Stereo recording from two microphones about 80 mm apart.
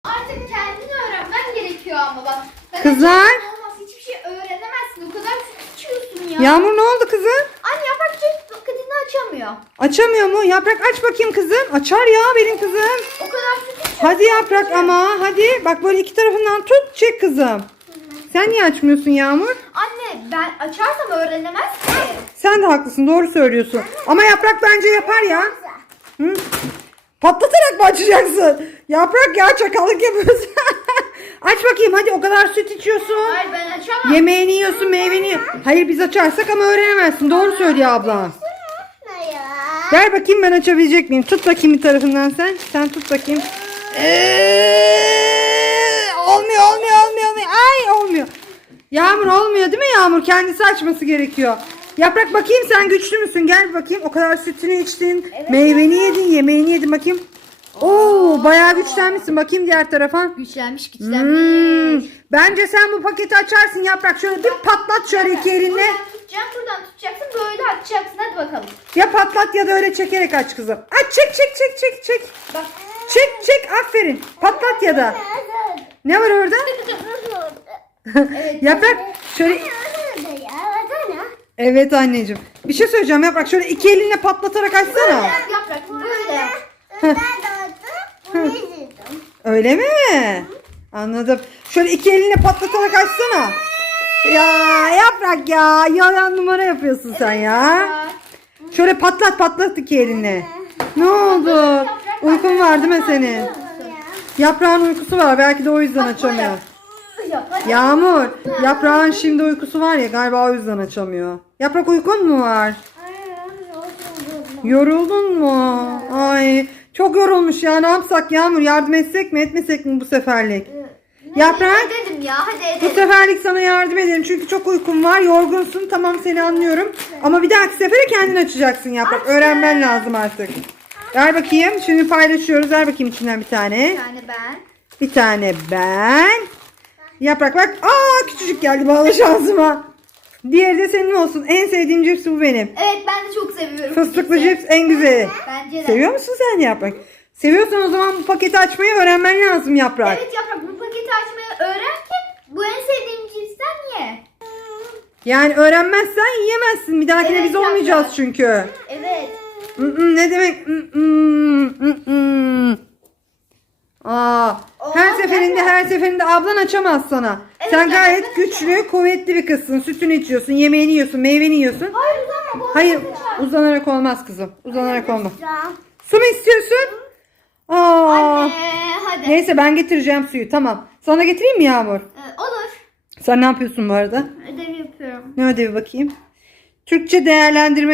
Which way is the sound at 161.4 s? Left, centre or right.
Centre.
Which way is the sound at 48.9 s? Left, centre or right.
Centre.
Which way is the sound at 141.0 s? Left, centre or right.
Centre.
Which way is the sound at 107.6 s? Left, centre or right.
Centre.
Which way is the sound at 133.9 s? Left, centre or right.
Left.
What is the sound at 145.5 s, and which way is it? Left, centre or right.
A woman's voice, left.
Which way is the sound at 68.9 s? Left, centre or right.
Right.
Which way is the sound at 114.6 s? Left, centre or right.
Centre.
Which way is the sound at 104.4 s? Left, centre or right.
Left.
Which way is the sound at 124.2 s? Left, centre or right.
Right.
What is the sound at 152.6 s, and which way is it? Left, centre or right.
A woman's voice, left.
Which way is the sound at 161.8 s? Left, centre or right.
Left.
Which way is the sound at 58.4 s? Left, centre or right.
Right.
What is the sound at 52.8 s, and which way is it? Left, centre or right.
Speech, right.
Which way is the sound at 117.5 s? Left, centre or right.
Left.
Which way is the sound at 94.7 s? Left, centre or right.
Centre.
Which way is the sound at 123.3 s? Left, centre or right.
Right.